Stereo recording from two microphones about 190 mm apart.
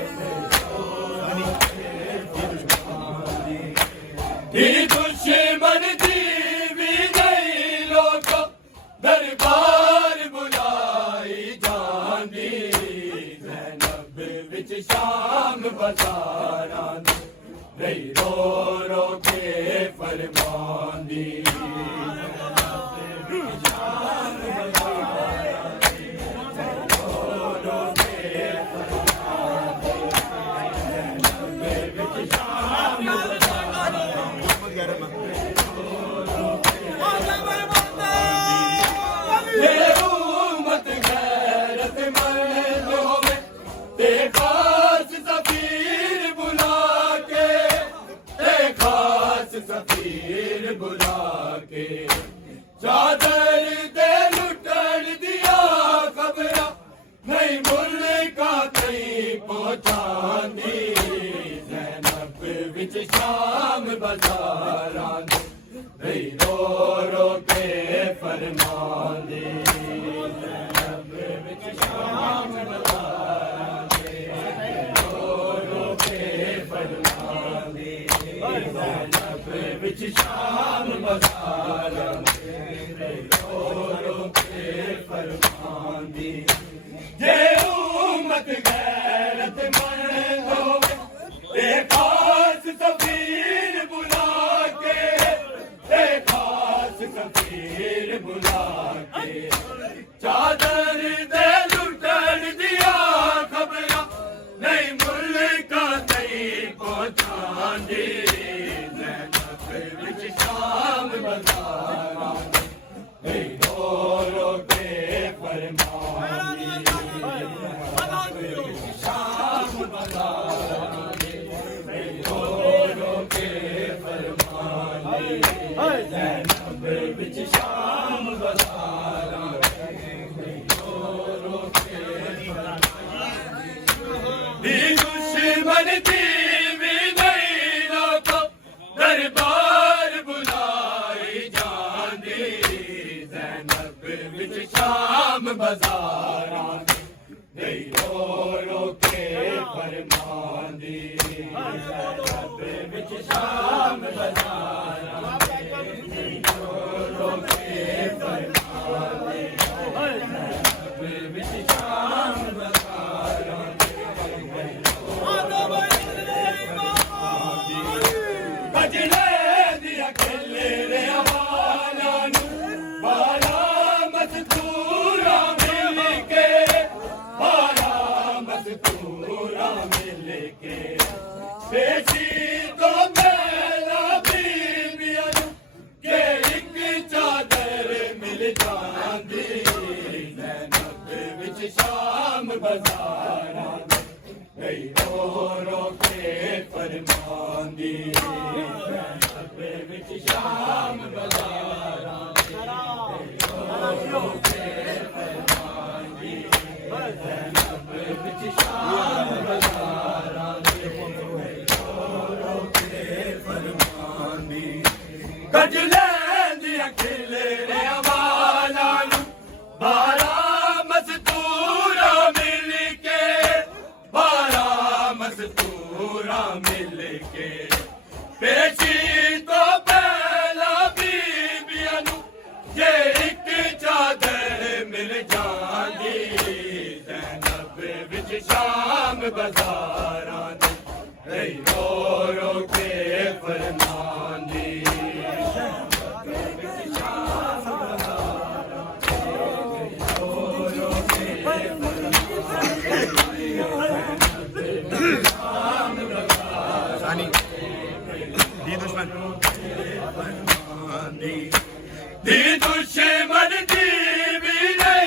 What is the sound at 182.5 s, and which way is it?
Chant, 35° right (ahead or behind).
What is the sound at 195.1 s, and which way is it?
Chant, 35° right (ahead or behind).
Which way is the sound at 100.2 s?
20° right (ahead or behind).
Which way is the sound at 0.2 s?
10° right (ahead or behind).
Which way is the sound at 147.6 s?
40° right (ahead or behind).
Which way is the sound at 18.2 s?
30° right (ahead or behind).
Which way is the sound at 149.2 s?
40° right (ahead or behind).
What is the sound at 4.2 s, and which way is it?
Music, 30° right (ahead or behind).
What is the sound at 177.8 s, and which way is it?
Chant, 35° right (ahead or behind).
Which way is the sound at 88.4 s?
40° right (ahead or behind).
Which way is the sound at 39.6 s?
30° right (ahead or behind).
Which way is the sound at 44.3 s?
30° right (ahead or behind).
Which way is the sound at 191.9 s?
35° right (ahead or behind).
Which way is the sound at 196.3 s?
50° right (ahead or behind).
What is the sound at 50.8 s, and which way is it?
Mantra, 30° right (ahead or behind).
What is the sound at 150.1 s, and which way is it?
Mantra, 35° right (ahead or behind).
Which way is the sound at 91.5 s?
35° right (ahead or behind).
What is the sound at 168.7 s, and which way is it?
Battle cry, 45° right (ahead or behind).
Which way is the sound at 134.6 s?
Centre (ahead or behind).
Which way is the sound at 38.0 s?
Centre (ahead or behind).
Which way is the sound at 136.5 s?
Centre (ahead or behind).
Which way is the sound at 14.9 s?
30° right (ahead or behind).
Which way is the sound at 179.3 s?
40° right (ahead or behind).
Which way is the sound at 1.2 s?
30° right (ahead or behind).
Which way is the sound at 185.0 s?
35° right (ahead or behind).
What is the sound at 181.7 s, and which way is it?
Chant, 40° right (ahead or behind).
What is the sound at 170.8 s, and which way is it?
Music, 35° right (ahead or behind).